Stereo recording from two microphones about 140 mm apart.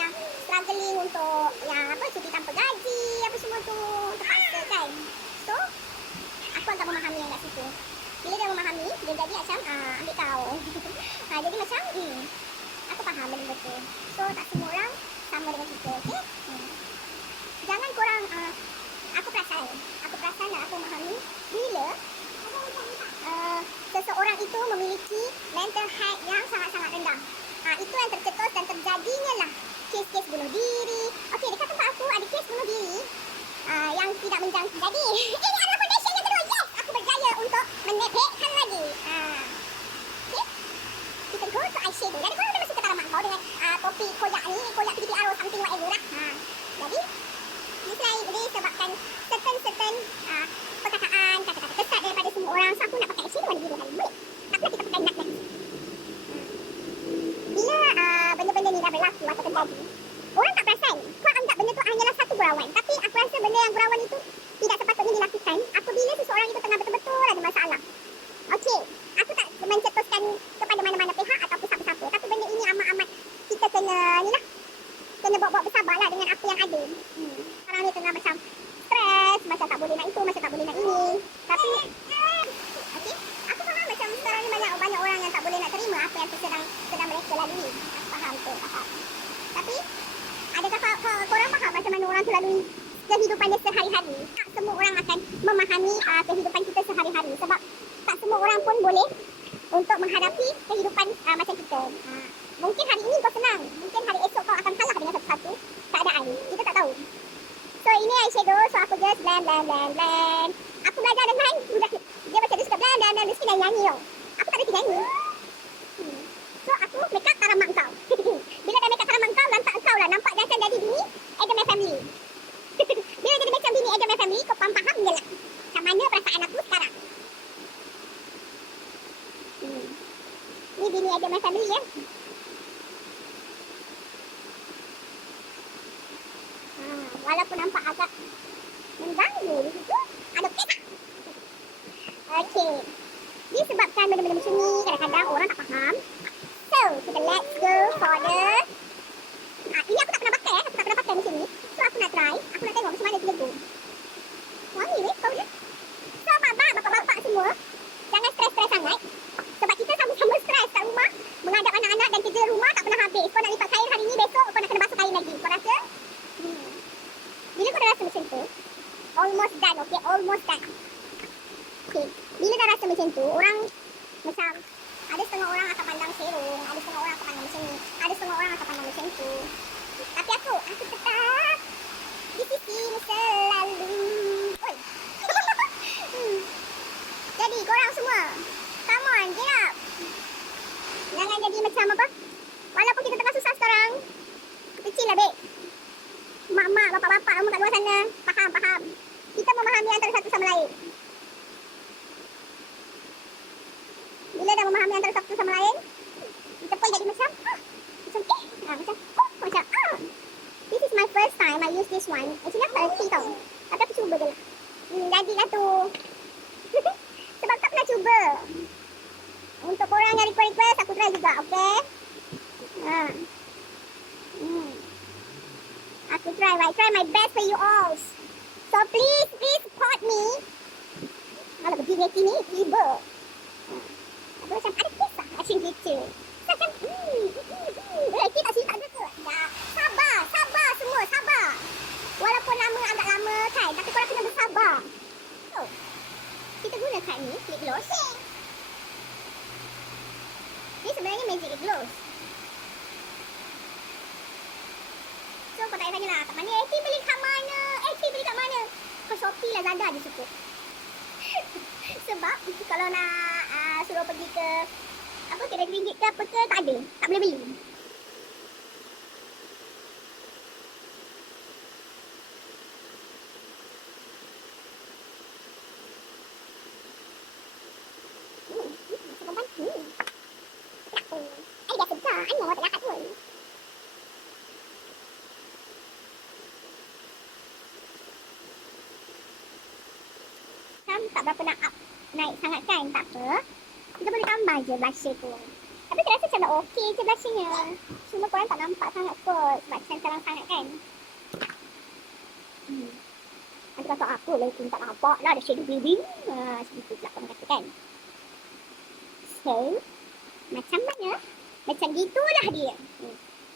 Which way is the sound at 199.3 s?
5° left (ahead or behind).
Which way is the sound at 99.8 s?
5° left (ahead or behind).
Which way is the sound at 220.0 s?
Centre (ahead or behind).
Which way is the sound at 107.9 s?
Centre (ahead or behind).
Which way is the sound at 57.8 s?
5° right (ahead or behind).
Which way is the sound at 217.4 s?
Centre (ahead or behind).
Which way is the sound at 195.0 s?
5° left (ahead or behind).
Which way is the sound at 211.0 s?
5° right (ahead or behind).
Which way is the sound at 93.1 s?
Centre (ahead or behind).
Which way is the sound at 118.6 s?
5° right (ahead or behind).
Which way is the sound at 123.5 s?
5° left (ahead or behind).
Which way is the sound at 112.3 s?
Centre (ahead or behind).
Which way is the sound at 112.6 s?
20° right (ahead or behind).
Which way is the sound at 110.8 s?
5° right (ahead or behind).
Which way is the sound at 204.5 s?
5° left (ahead or behind).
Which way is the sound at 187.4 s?
Centre (ahead or behind).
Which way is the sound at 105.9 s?
Centre (ahead or behind).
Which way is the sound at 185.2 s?
20° left (ahead or behind).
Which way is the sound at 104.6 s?
Centre (ahead or behind).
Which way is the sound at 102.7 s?
5° right (ahead or behind).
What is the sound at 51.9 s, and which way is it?
Frog, 5° right (ahead or behind).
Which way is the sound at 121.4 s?
10° right (ahead or behind).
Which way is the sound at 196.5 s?
Centre (ahead or behind).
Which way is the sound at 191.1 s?
Centre (ahead or behind).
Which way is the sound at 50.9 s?
5° right (ahead or behind).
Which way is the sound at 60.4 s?
5° right (ahead or behind).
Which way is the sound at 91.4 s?
Centre (ahead or behind).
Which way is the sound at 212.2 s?
5° right (ahead or behind).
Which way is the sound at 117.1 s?
5° right (ahead or behind).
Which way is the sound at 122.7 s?
5° right (ahead or behind).